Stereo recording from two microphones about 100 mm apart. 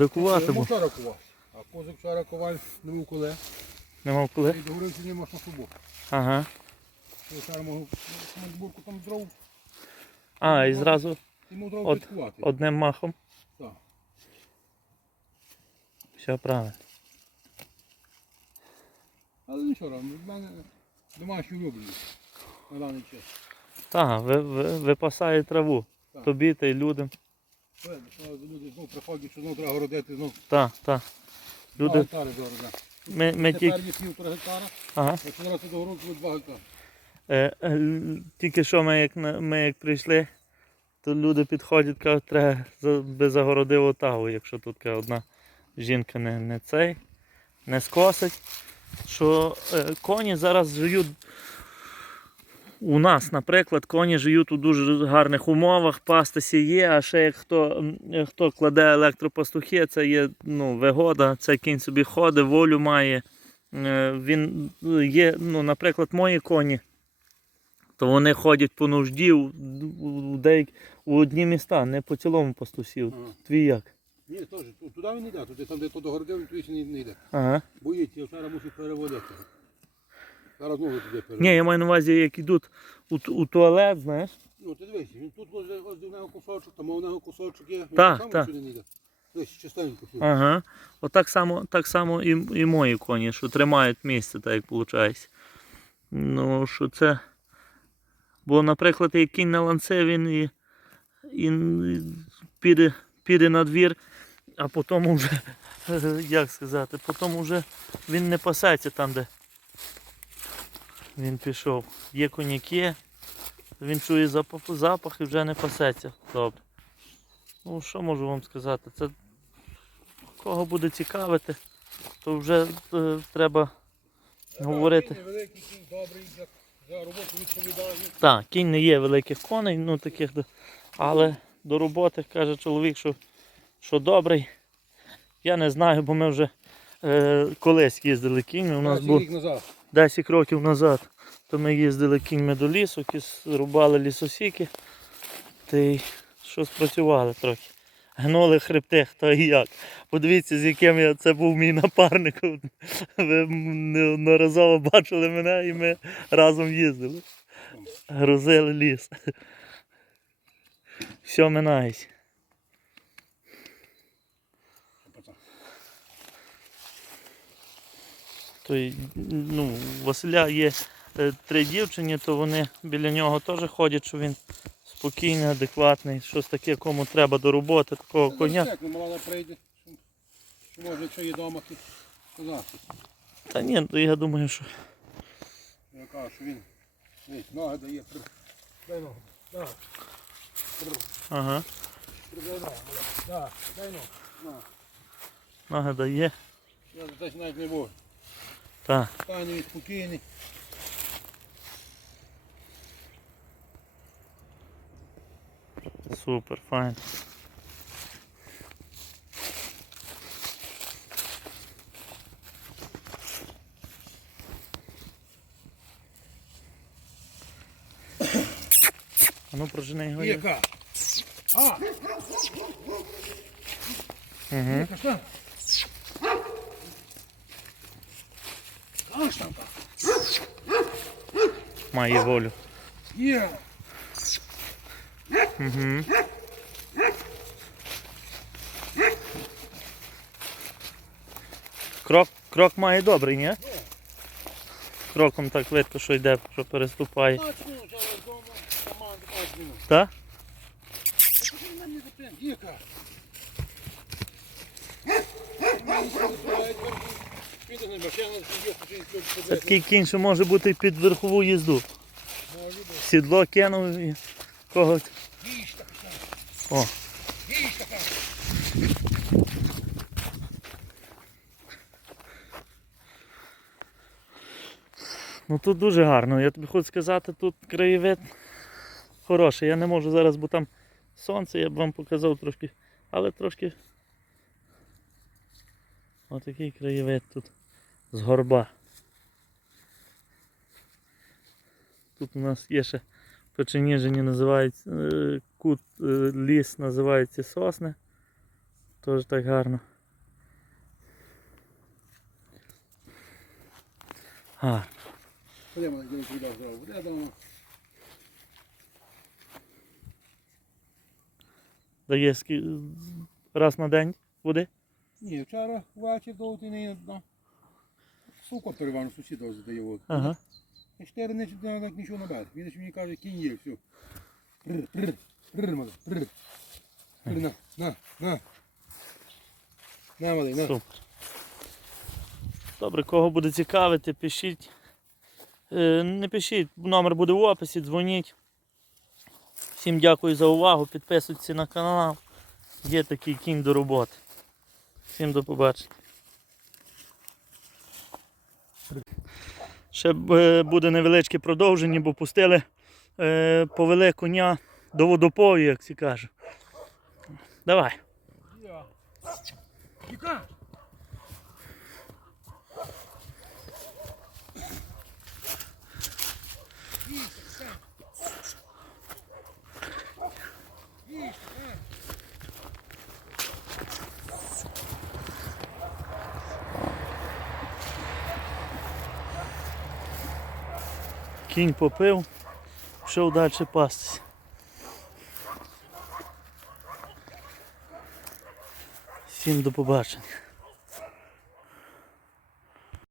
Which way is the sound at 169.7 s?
30° left (ahead or behind).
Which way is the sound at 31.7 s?
25° left (ahead or behind).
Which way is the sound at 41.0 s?
35° left (ahead or behind).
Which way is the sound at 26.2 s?
15° left (ahead or behind).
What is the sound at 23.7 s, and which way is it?
Speech, 10° left (ahead or behind).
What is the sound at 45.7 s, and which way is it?
Speech, centre (ahead or behind).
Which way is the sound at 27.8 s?
25° left (ahead or behind).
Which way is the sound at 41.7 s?
15° left (ahead or behind).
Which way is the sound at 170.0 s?
Centre (ahead or behind).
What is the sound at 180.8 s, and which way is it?
Speech, 5° left (ahead or behind).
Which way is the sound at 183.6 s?
10° left (ahead or behind).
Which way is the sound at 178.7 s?
60° left (ahead or behind).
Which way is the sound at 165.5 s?
10° left (ahead or behind).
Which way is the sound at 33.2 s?
5° left (ahead or behind).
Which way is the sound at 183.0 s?
15° left (ahead or behind).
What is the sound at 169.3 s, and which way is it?
Speech, 10° left (ahead or behind).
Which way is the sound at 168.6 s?
Centre (ahead or behind).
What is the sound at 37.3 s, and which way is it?
Speech, 15° left (ahead or behind).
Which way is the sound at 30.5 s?
Centre (ahead or behind).